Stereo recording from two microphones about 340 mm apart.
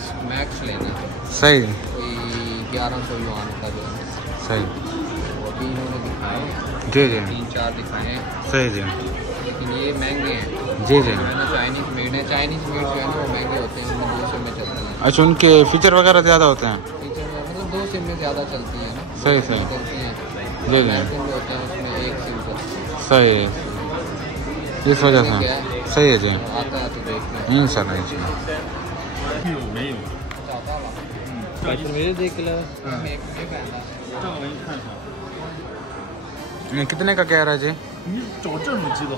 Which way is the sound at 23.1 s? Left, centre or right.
Centre.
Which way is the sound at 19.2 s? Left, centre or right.
Centre.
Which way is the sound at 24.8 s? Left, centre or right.
Centre.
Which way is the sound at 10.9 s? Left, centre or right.
Centre.